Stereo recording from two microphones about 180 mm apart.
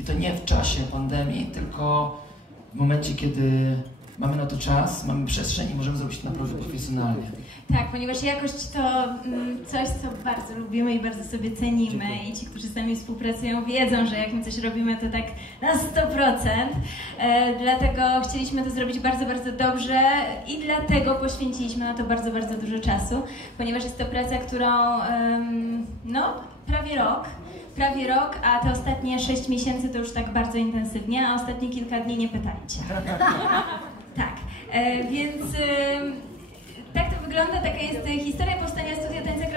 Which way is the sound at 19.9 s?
45° left (ahead or behind).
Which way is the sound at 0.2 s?
50° left (ahead or behind).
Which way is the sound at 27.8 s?
45° left (ahead or behind).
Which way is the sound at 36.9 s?
45° left (ahead or behind).